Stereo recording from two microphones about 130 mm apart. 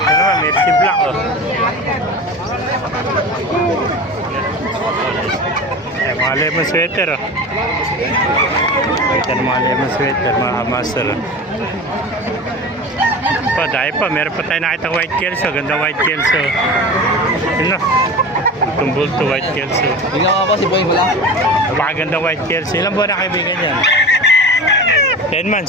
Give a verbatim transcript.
Kenapa mir siblak loh? Eh, mahal mo sweater oh. Ito mahal mo sweater mga master. Pa, dahil pa, meron pa tayo nakita white kelso. Ganda white kelso. Ano? Tumbol to white kelso. Bigyan ka ba si Boy wala? Napakaganda white kelso. Ilang buwan na kaibigan yan? ten months.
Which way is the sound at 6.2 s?
25° left (ahead or behind).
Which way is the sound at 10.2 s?
25° left (ahead or behind).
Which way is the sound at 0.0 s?
30° left (ahead or behind).